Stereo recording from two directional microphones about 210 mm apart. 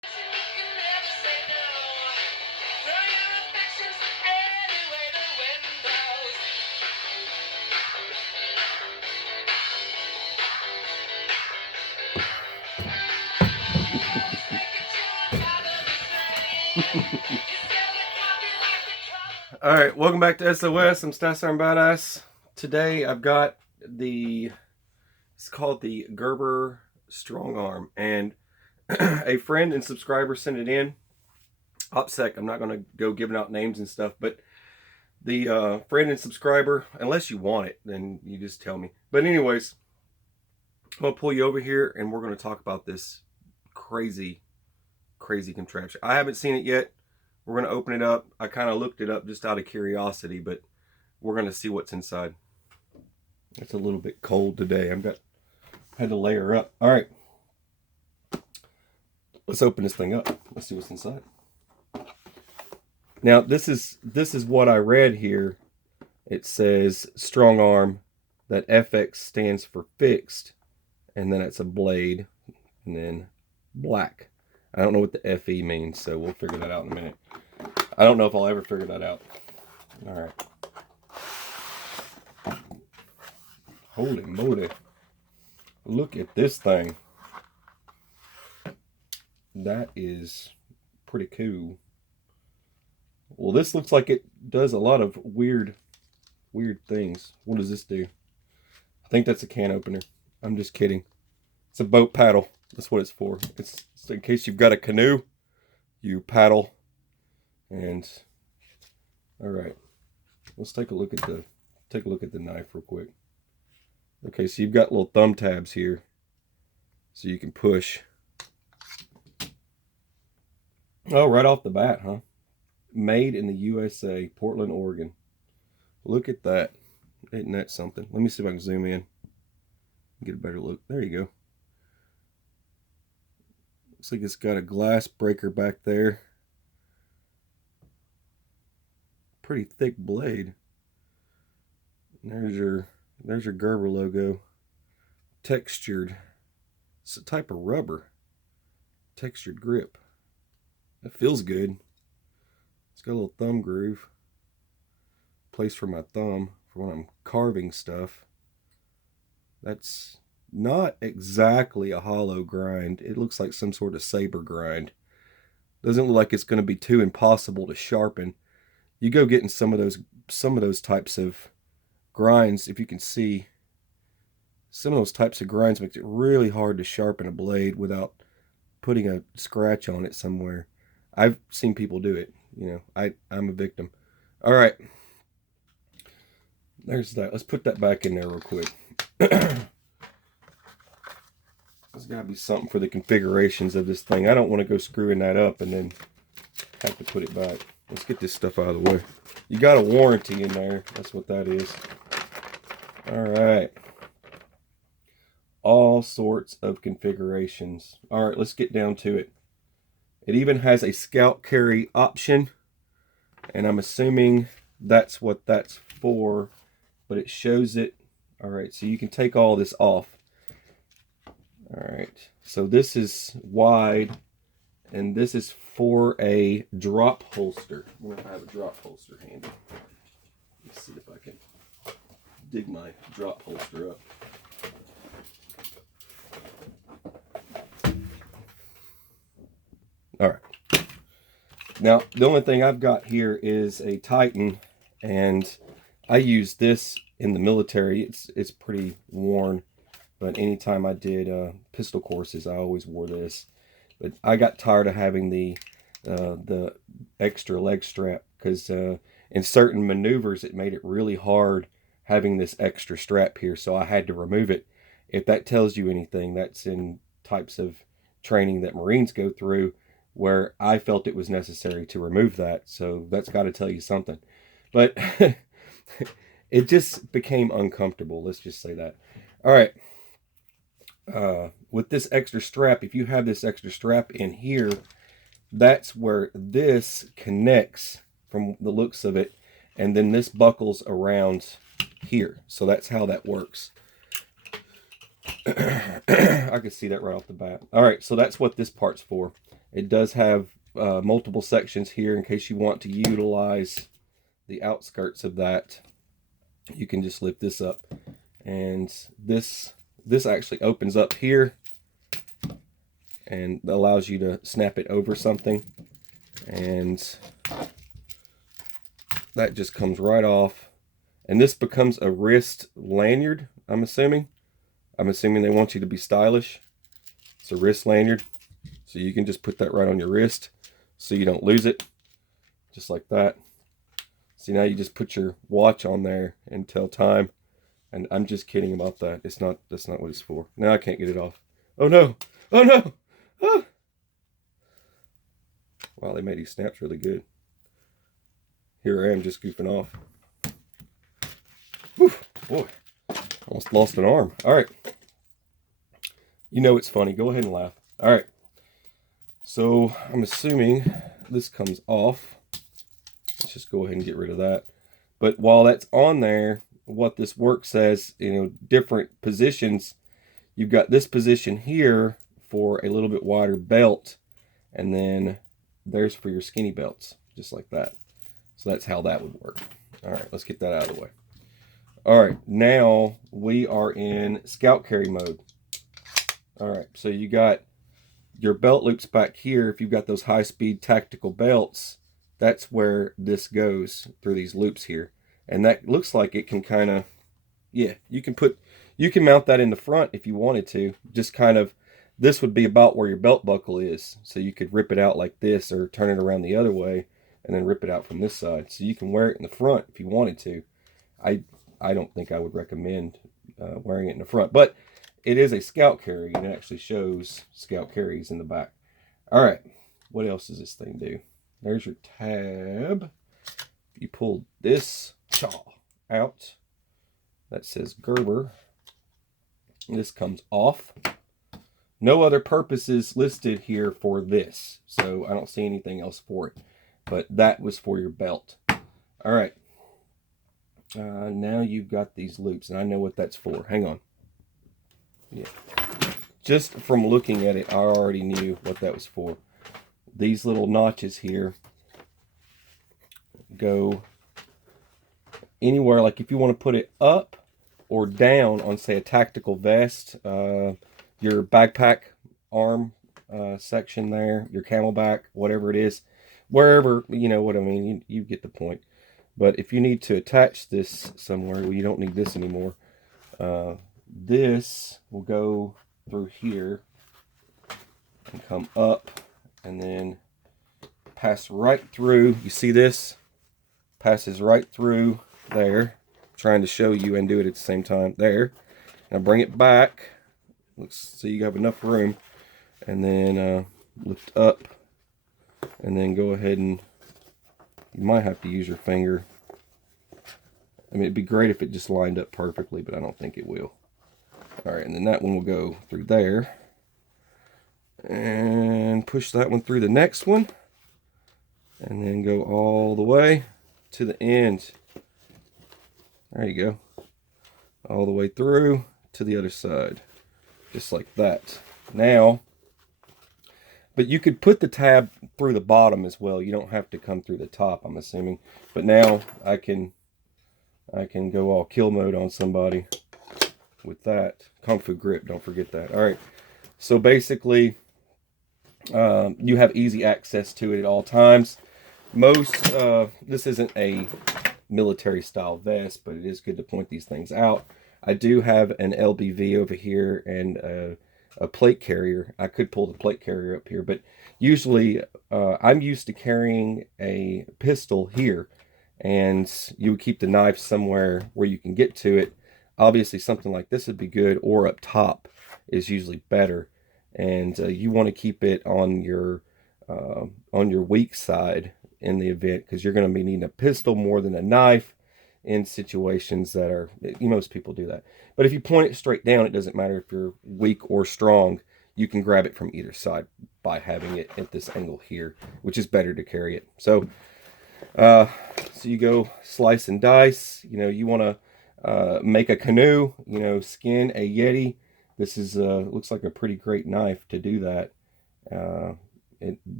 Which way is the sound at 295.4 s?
55° right (ahead or behind).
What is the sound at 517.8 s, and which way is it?
Speech, 50° right (ahead or behind).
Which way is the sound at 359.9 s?
45° right (ahead or behind).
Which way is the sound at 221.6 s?
45° right (ahead or behind).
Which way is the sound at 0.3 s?
25° left (ahead or behind).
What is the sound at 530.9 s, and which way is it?
Speech, 45° right (ahead or behind).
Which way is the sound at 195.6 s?
20° right (ahead or behind).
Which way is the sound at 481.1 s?
45° right (ahead or behind).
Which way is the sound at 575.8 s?
45° right (ahead or behind).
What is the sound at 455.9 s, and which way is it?
Speech, 35° right (ahead or behind).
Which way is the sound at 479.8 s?
45° right (ahead or behind).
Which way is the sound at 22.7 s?
5° left (ahead or behind).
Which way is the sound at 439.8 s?
40° right (ahead or behind).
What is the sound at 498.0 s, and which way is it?
Speech, 45° right (ahead or behind).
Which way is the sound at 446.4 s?
50° right (ahead or behind).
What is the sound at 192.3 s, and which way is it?
Speech, 50° right (ahead or behind).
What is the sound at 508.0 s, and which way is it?
Speech, 50° right (ahead or behind).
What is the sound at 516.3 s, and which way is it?
Speech, 50° right (ahead or behind).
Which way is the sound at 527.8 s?
40° right (ahead or behind).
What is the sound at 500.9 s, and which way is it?
Speech, 45° right (ahead or behind).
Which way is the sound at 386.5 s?
45° right (ahead or behind).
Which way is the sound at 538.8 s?
45° right (ahead or behind).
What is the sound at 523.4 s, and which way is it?
Speech, 45° right (ahead or behind).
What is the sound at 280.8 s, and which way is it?
Speech, 45° right (ahead or behind).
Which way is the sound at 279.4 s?
50° right (ahead or behind).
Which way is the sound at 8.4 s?
25° left (ahead or behind).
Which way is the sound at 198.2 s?
55° right (ahead or behind).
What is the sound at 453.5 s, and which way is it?
Speech, 45° right (ahead or behind).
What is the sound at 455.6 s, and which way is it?
Speech, 35° right (ahead or behind).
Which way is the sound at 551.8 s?
50° right (ahead or behind).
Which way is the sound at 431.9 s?
45° right (ahead or behind).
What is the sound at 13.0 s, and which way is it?
Music, 25° left (ahead or behind).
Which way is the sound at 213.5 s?
45° right (ahead or behind).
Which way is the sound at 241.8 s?
45° right (ahead or behind).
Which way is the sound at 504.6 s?
45° right (ahead or behind).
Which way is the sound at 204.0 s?
10° right (ahead or behind).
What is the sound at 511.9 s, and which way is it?
Speech, 45° right (ahead or behind).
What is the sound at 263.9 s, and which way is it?
Speech, 45° right (ahead or behind).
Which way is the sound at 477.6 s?
Centre (ahead or behind).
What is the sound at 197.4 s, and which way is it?
Speech, 20° right (ahead or behind).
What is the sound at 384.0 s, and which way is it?
Speech, 45° right (ahead or behind).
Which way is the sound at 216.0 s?
45° right (ahead or behind).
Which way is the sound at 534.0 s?
50° right (ahead or behind).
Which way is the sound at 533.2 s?
15° right (ahead or behind).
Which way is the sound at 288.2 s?
50° right (ahead or behind).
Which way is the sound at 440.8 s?
40° right (ahead or behind).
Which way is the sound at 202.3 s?
5° right (ahead or behind).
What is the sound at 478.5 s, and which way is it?
Speech, 40° right (ahead or behind).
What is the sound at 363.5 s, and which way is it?
Speech, 50° right (ahead or behind).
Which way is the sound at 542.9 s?
50° right (ahead or behind).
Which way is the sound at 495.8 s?
45° right (ahead or behind).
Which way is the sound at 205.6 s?
45° right (ahead or behind).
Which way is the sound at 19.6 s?
10° right (ahead or behind).